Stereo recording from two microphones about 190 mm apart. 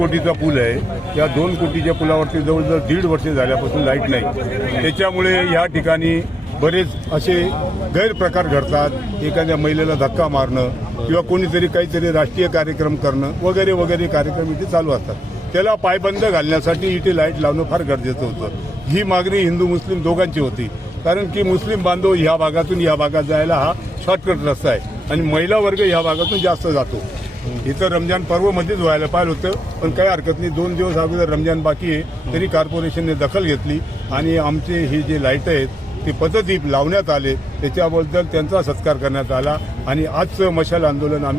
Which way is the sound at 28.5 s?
Centre (ahead or behind).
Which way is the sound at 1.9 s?
5° right (ahead or behind).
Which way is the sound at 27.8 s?
15° right (ahead or behind).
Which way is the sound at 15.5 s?
10° right (ahead or behind).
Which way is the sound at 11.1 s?
15° right (ahead or behind).